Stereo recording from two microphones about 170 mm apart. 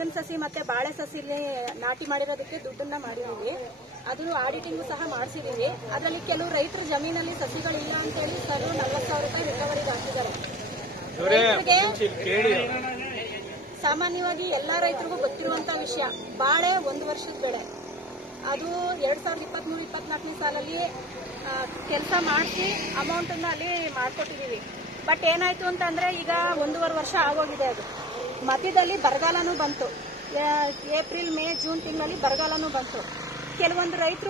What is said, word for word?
ಸಸಿ ಮತ್ತೆ ಬಾಳೆ ಸಸಿಲಿ ನಾಟಿ ಮಾಡಿರೋದಕ್ಕೆ ದುಡ್ಡನ್ನ ಮಾಡಿದೀವಿ. ಅದನ್ನು ಆಡಿಟಿಂಗ್ ಸಹ ಮಾಡಿಸಿದೀವಿ. ಅದರಲ್ಲಿ ಕೆಲವು ರೈತರ ಜಮೀನಲ್ಲಿ ಸಸಿಗಳಿಲ್ಲ ಅಂತ ಹೇಳಿ ಸರ್ ನಲ್ವತ್ತು ಸಾವಿರ ರೂಪಾಯಿ ರಿಕವರಿಗೆ ಹಾಕಿದ್ದಾರೆ. ಸಾಮಾನ್ಯವಾಗಿ ಎಲ್ಲಾ ರೈತರಿಗೂ ಗೊತ್ತಿರುವಂತಹ ವಿಷಯ, ಬಾಳೆ ಒಂದು ವರ್ಷದ ಬೆಳೆ. ಅದು ಎರಡ್ ಸಾವಿರದ ಇಪ್ಪತ್ತ್ ಮೂರು ಇಪ್ಪತ್ನಾಲ್ಕನೇ ಸಾಲಲ್ಲಿ ಕೆಲಸ ಮಾಡಿಸಿ ಅಮೌಂಟ್ ಅನ್ನ ಅಲ್ಲಿ ಮಾಡ್ಕೊಟ್ಟಿದೀವಿ. ಬಟ್ ಏನಾಯ್ತು ಅಂತಂದ್ರೆ ಈಗ ಒಂದೂವರೆ ವರ್ಷ ಆಗೋಗಿದೆ. ಅದು ಮಧ್ಯದಲ್ಲಿ ಬರಗಾಲನೂ ಬಂತು. ಏಪ್ರಿಲ್ ಮೇ ಜೂನ್ ತಿಂಗಳಲ್ಲಿ ಬರಗಾಲನೂ ಬಂತು. ಕೆಲವೊಂದು ರೈತರು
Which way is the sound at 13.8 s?
25° right (ahead or behind).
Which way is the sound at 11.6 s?
25° right (ahead or behind).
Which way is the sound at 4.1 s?
25° right (ahead or behind).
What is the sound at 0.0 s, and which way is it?
Speech, 15° right (ahead or behind).